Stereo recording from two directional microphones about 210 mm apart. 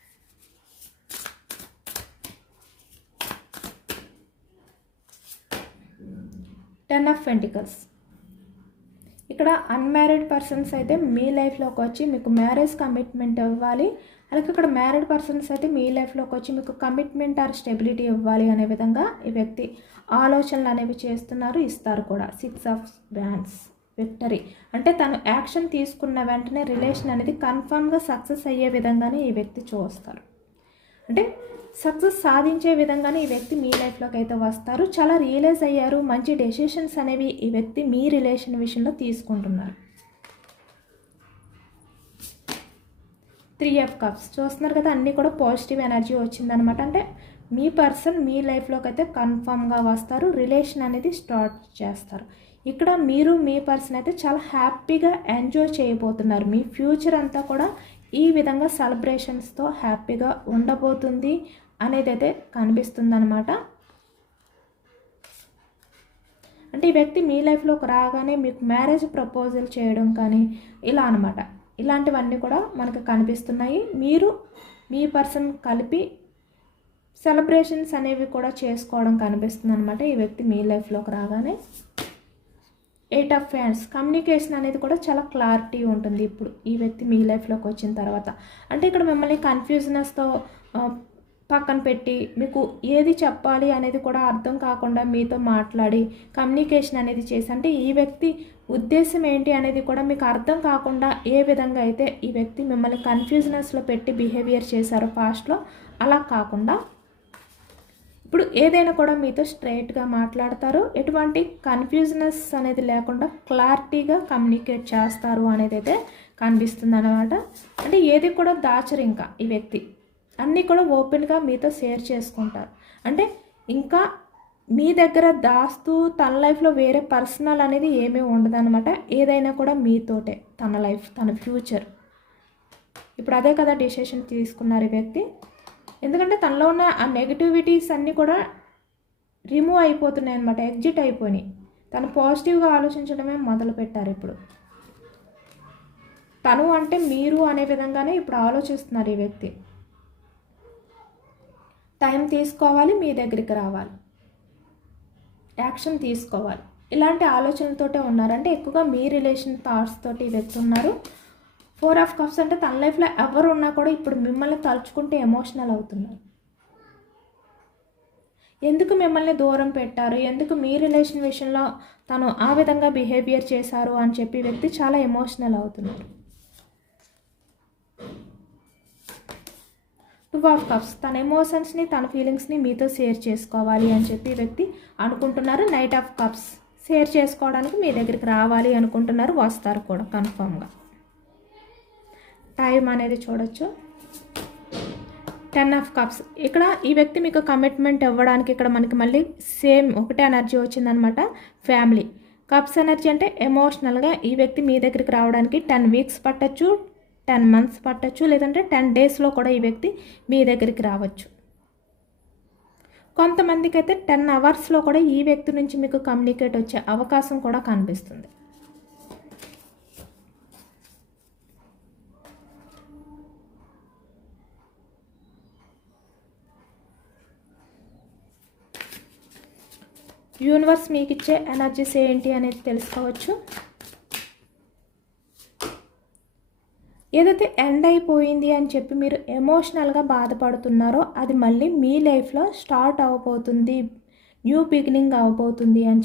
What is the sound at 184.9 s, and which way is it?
A woman's voice, 55° left (ahead or behind).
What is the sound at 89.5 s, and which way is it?
A woman's voice, 60° left (ahead or behind).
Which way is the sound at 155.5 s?
55° left (ahead or behind).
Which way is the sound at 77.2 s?
55° left (ahead or behind).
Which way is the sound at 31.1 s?
55° left (ahead or behind).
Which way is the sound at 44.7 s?
55° left (ahead or behind).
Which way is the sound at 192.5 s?
60° left (ahead or behind).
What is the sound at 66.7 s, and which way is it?
A woman's voice, 55° left (ahead or behind).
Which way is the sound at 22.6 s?
55° left (ahead or behind).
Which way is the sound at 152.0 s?
55° left (ahead or behind).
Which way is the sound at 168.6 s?
55° left (ahead or behind).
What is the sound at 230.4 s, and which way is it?
A woman's voice, 55° left (ahead or behind).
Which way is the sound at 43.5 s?
60° left (ahead or behind).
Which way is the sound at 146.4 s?
60° left (ahead or behind).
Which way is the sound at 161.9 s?
55° left (ahead or behind).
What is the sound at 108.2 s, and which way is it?
A woman's voice, 55° left (ahead or behind).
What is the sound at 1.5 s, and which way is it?
Typewriter, 20° left (ahead or behind).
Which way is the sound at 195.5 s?
60° left (ahead or behind).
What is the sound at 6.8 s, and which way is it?
A woman's voice, 55° left (ahead or behind).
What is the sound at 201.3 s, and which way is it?
A woman's voice, 60° left (ahead or behind).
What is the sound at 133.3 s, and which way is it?
A woman's voice, 55° left (ahead or behind).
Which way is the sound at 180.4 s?
55° left (ahead or behind).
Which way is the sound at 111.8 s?
60° left (ahead or behind).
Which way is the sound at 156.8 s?
55° left (ahead or behind).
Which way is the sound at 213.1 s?
60° left (ahead or behind).